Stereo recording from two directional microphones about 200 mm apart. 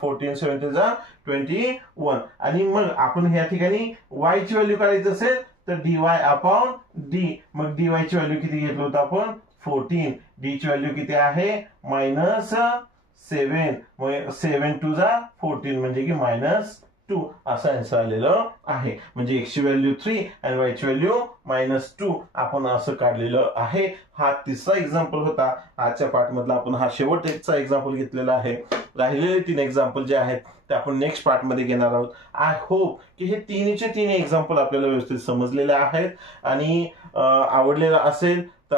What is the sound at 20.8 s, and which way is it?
Speech, 20° right (ahead or behind).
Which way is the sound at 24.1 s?
25° right (ahead or behind).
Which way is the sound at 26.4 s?
35° right (ahead or behind).